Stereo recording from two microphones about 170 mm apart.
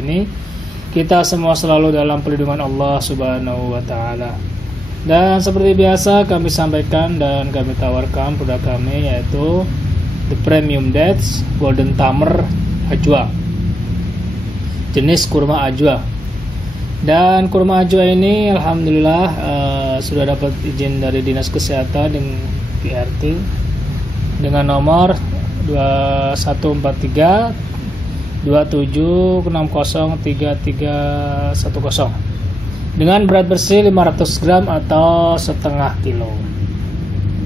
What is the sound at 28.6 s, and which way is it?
Speech, 5° right (ahead or behind).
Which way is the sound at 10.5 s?
5° right (ahead or behind).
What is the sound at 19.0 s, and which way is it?
Speech, centre (ahead or behind).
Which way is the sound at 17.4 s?
25° right (ahead or behind).